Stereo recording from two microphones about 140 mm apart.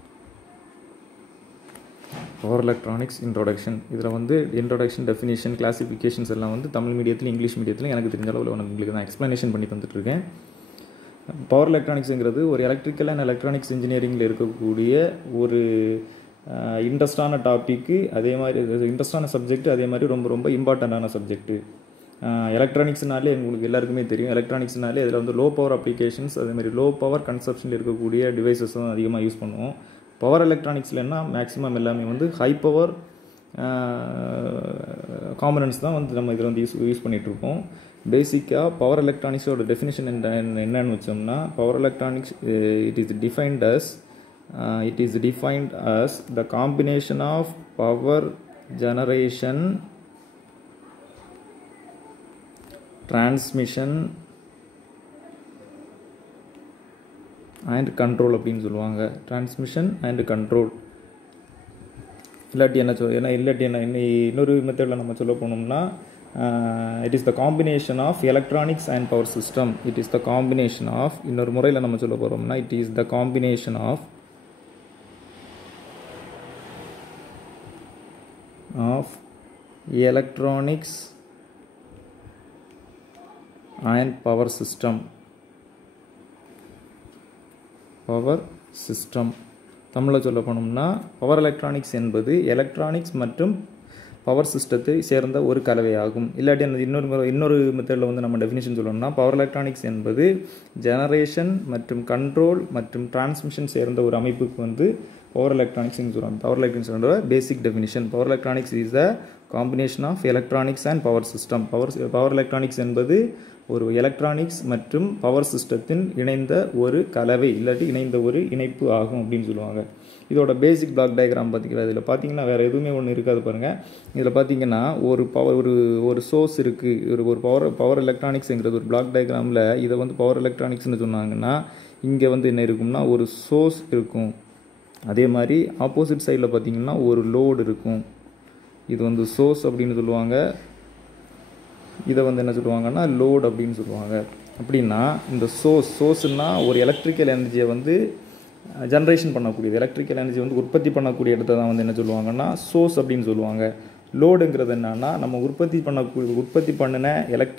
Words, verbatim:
Power electronics introduction. இதில் வந்து introduction, definition, classifications எல்லாம் வந்து தமிழ் மீடியத்தில், இங்கிலீஷ் மீடியத்தில் எனக்கு தெரிஞ்ச அளவில் உங்களுக்கு நான் எக்ஸ்ப்ளனேஷன் பண்ணி தந்துட்டுருக்கேன். பவர் எலக்ட்ரானிக்ஸுங்கிறது ஒரு எலக்ட்ரிக்கல் அண்ட் எலக்ட்ரானிக்ஸ் இன்ஜினியரிங்கில் இருக்கக்கூடிய ஒரு இன்ட்ரெஸ்டான டாப்பிக்கு, அதே மாதிரி இன்ட்ரெஸ்டான சப்ஜெக்ட், அதே மாதிரி ரொம்ப ரொம்ப இம்பார்ட்டண்ட்டான சப்ஜெக்ட்டு. எலக்ட்ரானிக்ஸ்னாலே உங்களுக்கு எல்லாருக்குமே தெரியும். எலக்ட்ரானிக்ஸ்னாலே அதில் வந்து லோ பவர் அப்ளிகேஷன்ஸ், அதே மாதிரி லோ பவர் கன்சப்ஷனில் இருக்கக்கூடிய டிவைசஸும் அதிகமாக யூஸ் பண்ணுவோம். பவர் எலக்ட்ரானிக்ஸ்லன்னா மேக்ஸிமம் எல்லாமே வந்து ஹை பவர் காம்பனன்ட்ஸ் தான் வந்து நம்ம இதில் வந்து யூஸ் யூஸ் பண்ணிகிட்ருப்போம். பேசிக்காக பவர் எலக்ட்ரானிக்ஸோட டெஃபினிஷன் என்னன்னு வச்சோம்னா, power electronics it is defined as it is defined as the combination of power generation, transmission and control அப்படின்னு சொல்லுவாங்க. Transmission and control. இல்லாட்டி என்ன சொல் ஏன்னா இல்லாட்டி என்ன இன்னொரு மெத்தடில் நம்ம சொல்ல போனோம்னா, it is the combination of electronics and power system. It is the combination of இன்னொரு முறையில் நம்ம சொல்ல போகிறோம்னா, it is the combination of of electronics and power system. power system தமிழில் சொல்ல போனோம்னா, பவர் எலக்ட்ரானிக்ஸ் என்பது எலக்ட்ரானிக்ஸ் மற்றும் பவர் சிஸ்டத்தை சேர்ந்த ஒரு கலவையாகும். இல்லாட்டி அந்த இன்னொரு இன்னொரு மெத்தடில் வந்து நம்ம டெஃபினிஷன் சொல்லணும்னா, பவர் எலக்ட்ரானிக்ஸ் என்பது ஜெனரேஷன் மற்றும் கண்ட்ரோல் மற்றும் டிரான்ஸ்மிஷன் சேர்ந்த ஒரு அமைப்புக்கு வந்து பவர் எலக்ட்ரானிக்ஸ்னு சொல்லுவாங்க. Power எலக்ட்ரானிக்ஸோட basic definition, power electronics is the combination of electronics and power system. Power power electronics என்பது ஒரு எலக்ட்ரானிக்ஸ் மற்றும் பவர் சிஸ்டத்தின் இணைந்த ஒரு கலவை, இல்லாட்டி இணைந்த ஒரு இணைப்பு ஆகும் அப்படின்னு சொல்லுவாங்க. இதோட பேசிக் பிளாக் டயக்ராம் பார்த்திங்கன்னா, இதில் பார்த்தீங்கன்னா வேறு எதுவுமே ஒன்று இருக்காது பாருங்கள். இதில் பார்த்தீங்கன்னா ஒரு பவர் ஒரு ஒரு சோர்ஸ் இருக்குது. ஒரு ஒரு பவர் பவர் எலக்ட்ரானிக்ஸுங்கிறது ஒரு பிளாக் டயக்ராமில் இதை வந்து பவர் எலக்ட்ரானிக்ஸ்னு சொன்னாங்கன்னா, இங்கே வந்து என்ன இருக்கும்னா ஒரு சோர்ஸ் இருக்கும். அதே மாதிரி ஆப்போசிட் சைடில் பார்த்தீங்கன்னா ஒரு லோடு இருக்கும். இது வந்து சோர்ஸ் அப்படின்னு சொல்லுவாங்க. இதை வந்து என்ன சொல்லுவாங்கன்னா லோட் அப்படின்னு சொல்லுவாங்க. அப்படின்னா இந்த சோர்ஸ் சோர்ஸ்னால் ஒரு எலக்ட்ரிக்கல் எனர்ஜியை வந்து ஜென்ரேஷன் பண்ணக்கூடியது, எலக்ட்ரிக்கல் எனர்ஜி வந்து உற்பத்தி பண்ணக்கூடிய இடத்த தான் வந்து என்ன சொல்லுவாங்கன்னா சோர்ஸ் அப்படின்னு சொல்லுவாங்க. லோடுங்கிறது என்னன்னா, நம்ம உற்பத்தி பண்ணக்கூடிய உற்பத்தி பண்ணின எலக்ட்ரிக்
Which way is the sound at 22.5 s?
40° left (ahead or behind).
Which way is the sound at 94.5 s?
30° left (ahead or behind).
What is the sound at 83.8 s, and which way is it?
Speech, 35° left (ahead or behind).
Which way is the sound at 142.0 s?
30° left (ahead or behind).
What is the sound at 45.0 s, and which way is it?
Speech, 35° left (ahead or behind).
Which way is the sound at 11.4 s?
45° left (ahead or behind).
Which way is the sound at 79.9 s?
35° left (ahead or behind).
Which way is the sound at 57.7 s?
35° left (ahead or behind).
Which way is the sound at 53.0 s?
35° left (ahead or behind).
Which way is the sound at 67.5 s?
50° left (ahead or behind).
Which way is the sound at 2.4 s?
25° left (ahead or behind).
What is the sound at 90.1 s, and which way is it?
Speech, 40° left (ahead or behind).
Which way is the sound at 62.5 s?
35° left (ahead or behind).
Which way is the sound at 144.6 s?
30° left (ahead or behind).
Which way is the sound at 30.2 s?
30° left (ahead or behind).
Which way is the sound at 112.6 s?
30° left (ahead or behind).